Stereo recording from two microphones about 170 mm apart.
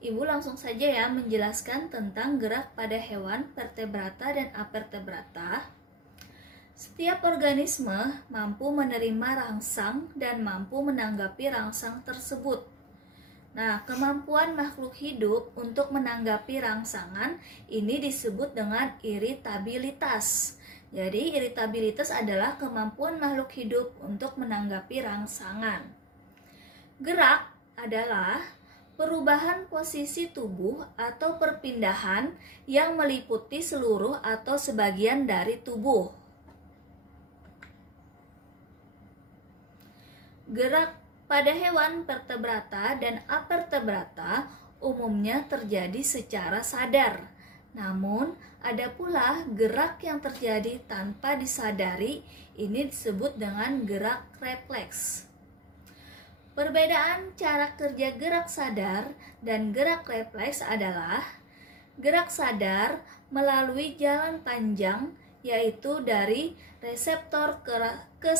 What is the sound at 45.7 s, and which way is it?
A woman's voice, 55° right (ahead or behind).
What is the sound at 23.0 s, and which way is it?
A woman's voice, 55° right (ahead or behind).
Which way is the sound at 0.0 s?
55° right (ahead or behind).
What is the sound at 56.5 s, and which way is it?
A woman's voice, 55° right (ahead or behind).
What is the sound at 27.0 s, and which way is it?
A woman's voice, 55° right (ahead or behind).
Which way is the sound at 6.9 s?
55° right (ahead or behind).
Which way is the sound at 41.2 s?
55° right (ahead or behind).